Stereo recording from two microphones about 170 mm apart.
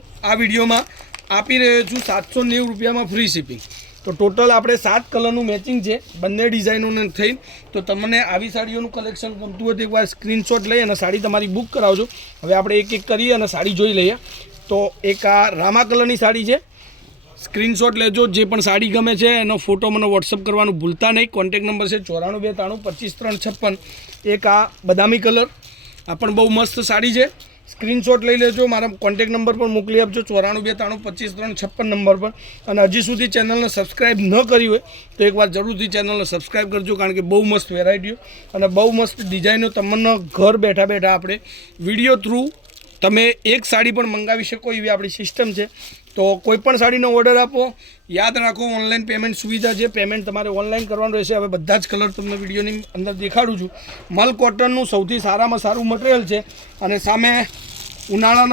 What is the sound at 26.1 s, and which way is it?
Speech, 85° right.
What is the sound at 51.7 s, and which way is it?
Speech, 65° right (ahead or behind).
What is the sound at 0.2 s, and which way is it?
Speech, 75° right (ahead or behind).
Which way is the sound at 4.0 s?
45° right (ahead or behind).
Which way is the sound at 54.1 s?
65° right (ahead or behind).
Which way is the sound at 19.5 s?
60° right (ahead or behind).